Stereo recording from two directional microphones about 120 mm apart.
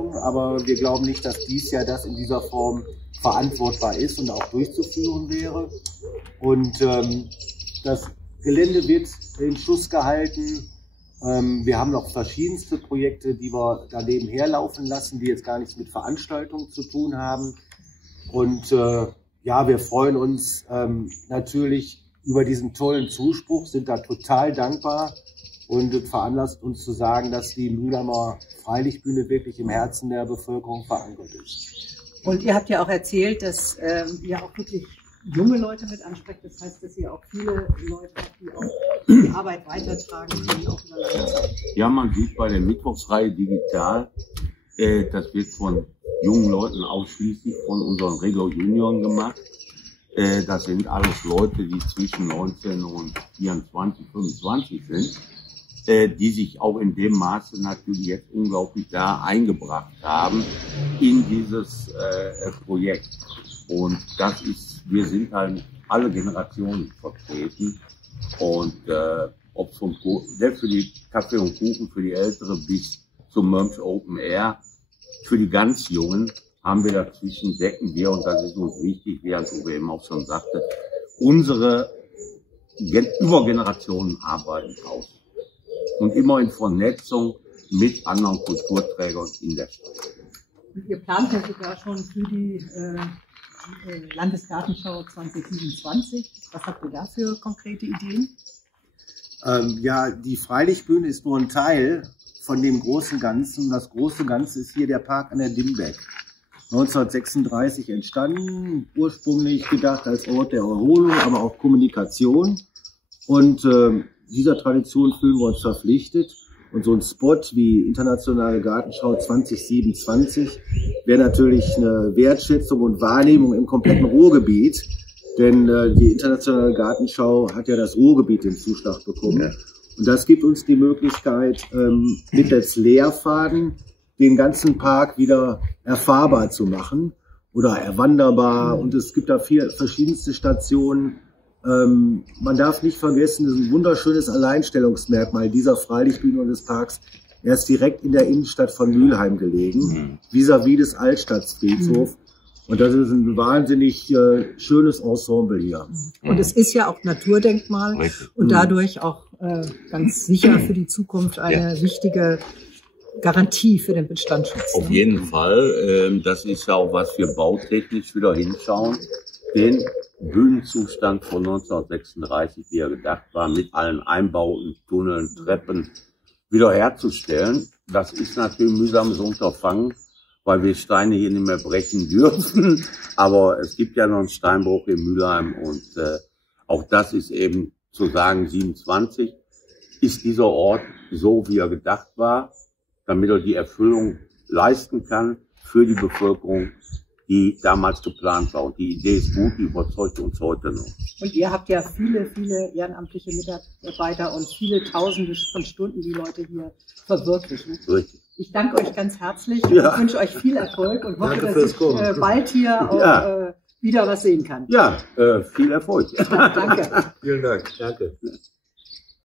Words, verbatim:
Aber wir glauben nicht, dass dies Jahr das in dieser Form verantwortbar ist und auch durchzuführen wäre. Und ähm, das Gelände wird in Schuss gehalten. Ähm, wir haben noch verschiedenste Projekte, die wir daneben herlaufen lassen, die jetzt gar nichts mit Veranstaltungen zu tun haben. Und äh, ja, wir freuen uns ähm, natürlich über diesen tollen Zuspruch, sind da total dankbar. Und es veranlasst uns zu sagen, dass die Mülheimer Freilichtbühne wirklich im Herzen der Bevölkerung verankert ist. Und ihr habt ja auch erzählt, dass ähm, ihr auch wirklich junge Leute mit ansprecht. Das heißt, dass ihr auch viele Leute habt, die auch die Arbeit weitertragen können, auch über lange Zeit. Ja, man sieht bei der Mittwochsreihe digital, äh, das wird von jungen Leuten ausschließlich von unseren Regio-Junioren gemacht. Äh, das sind alles Leute, die zwischen neunzehn und vierundzwanzig, fünfundzwanzig sind. Die sich auch in dem Maße natürlich jetzt unglaublich da eingebracht haben in dieses äh, Projekt. Und das ist, wir sind halt alle Generationen vertreten. Und äh, ob vom selbst für die Kaffee und Kuchen, für die Ältere bis zum Mönch Open Air, für die ganz Jungen haben wir dazwischen, decken wir, und das ist uns wichtig, wie Hans Uwe eben auch schon sagte, unsere über Generationen arbeiten aus. Und immer in Vernetzung mit anderen Kulturträgern in der Stadt. Und ihr plant ja sogar schon für die äh, Landesgartenschau zwanzig siebenundzwanzig. Was habt ihr da für konkrete Ideen? Ähm, ja, die Freilichtbühne ist nur ein Teil von dem großen Ganzen. Das große Ganze ist hier der Park an der Dimbeck. neunzehnhundertsechsunddreißig entstanden, ursprünglich gedacht als Ort der Erholung, aber auch Kommunikation. Und äh, dieser Tradition fühlen wir uns verpflichtet. Und so ein Spot wie Internationale Gartenschau zwanzig siebenundzwanzig wäre natürlich eine Wertschätzung und Wahrnehmung im kompletten Ruhrgebiet. Denn äh, die Internationale Gartenschau hat ja das Ruhrgebiet den Zuschlag bekommen. Ja. Und das gibt uns die Möglichkeit, ähm, mittels Lehrfaden den ganzen Park wieder erfahrbar zu machen oder erwanderbar. Und es gibt da vier verschiedenste Stationen. Ähm, man darf nicht vergessen, das ist ein wunderschönes Alleinstellungsmerkmal dieser Freilichtbühne und des Parks. Er ist direkt in der Innenstadt von Mülheim gelegen, vis-à-vis des Altstadtfriedhofs. Und das ist ein wahnsinnig äh, schönes Ensemble hier. Und es ist ja auch Naturdenkmal und dadurch auch äh, ganz sicher für die Zukunft eine ja. wichtige Garantie für den Bestandsschutz. Auf ne? jeden Fall. Ähm, das ist ja auch, was wir bautechnisch wieder hinschauen. Den Bühnenzustand von neunzehnhundertsechsunddreißig, wie er gedacht war, mit allen Einbauten, Tunneln, Treppen wiederherzustellen. Das ist natürlich ein mühsames Unterfangen, weil wir Steine hier nicht mehr brechen dürfen. Aber es gibt ja noch einen Steinbruch in Mülheim und äh, auch das ist eben zu sagen, siebenundzwanzig ist dieser Ort so, wie er gedacht war, damit er die Erfüllung leisten kann für die Bevölkerung, die damals geplant war. Und die Idee ist gut, die überzeugt uns heute noch. Und ihr habt ja viele, viele ehrenamtliche Mitarbeiter und viele Tausende von Stunden, die Leute hier verwirklichen. Richtig. Ich danke euch ganz herzlich. Ja. Ich wünsche euch viel Erfolg und hoffe, dass ich äh, bald hier auch ja. äh, wieder was sehen kann. Ja, äh, viel Erfolg. Danke. Vielen Dank. Danke.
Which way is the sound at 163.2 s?
5° right (ahead or behind).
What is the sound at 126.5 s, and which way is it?
Speech, 20° left (ahead or behind).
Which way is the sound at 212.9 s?
30° left (ahead or behind).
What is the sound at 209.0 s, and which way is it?
Speech, 20° left (ahead or behind).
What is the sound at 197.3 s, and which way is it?
Speech, 25° left (ahead or behind).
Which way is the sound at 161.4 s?
25° right (ahead or behind).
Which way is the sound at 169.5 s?
Centre (ahead or behind).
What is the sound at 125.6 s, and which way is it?
Speech, 35° left (ahead or behind).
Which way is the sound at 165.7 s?
65° left (ahead or behind).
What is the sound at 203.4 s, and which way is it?
Speech, centre (ahead or behind).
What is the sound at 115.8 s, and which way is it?
Speech, 40° left (ahead or behind).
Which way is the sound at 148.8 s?
15° left (ahead or behind).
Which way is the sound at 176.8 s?
30° left (ahead or behind).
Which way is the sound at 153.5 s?
25° left (ahead or behind).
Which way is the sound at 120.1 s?
20° left (ahead or behind).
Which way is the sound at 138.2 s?
25° left (ahead or behind).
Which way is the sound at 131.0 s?
5° left (ahead or behind).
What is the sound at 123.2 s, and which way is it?
Speech, 15° left (ahead or behind).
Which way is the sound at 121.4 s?
25° left (ahead or behind).